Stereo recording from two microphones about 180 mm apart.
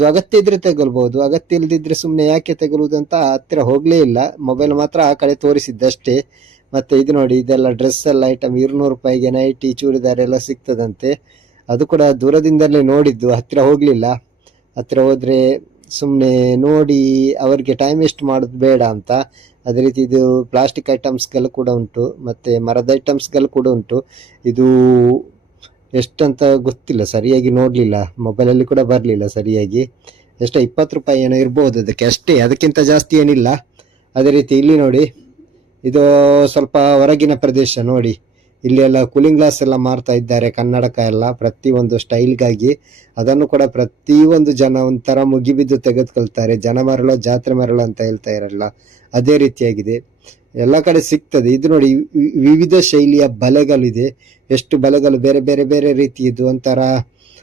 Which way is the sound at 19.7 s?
35° right (ahead or behind).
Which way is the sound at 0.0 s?
40° right (ahead or behind).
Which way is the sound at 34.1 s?
30° right (ahead or behind).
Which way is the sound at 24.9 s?
50° right (ahead or behind).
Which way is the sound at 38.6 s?
40° right (ahead or behind).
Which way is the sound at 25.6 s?
30° right (ahead or behind).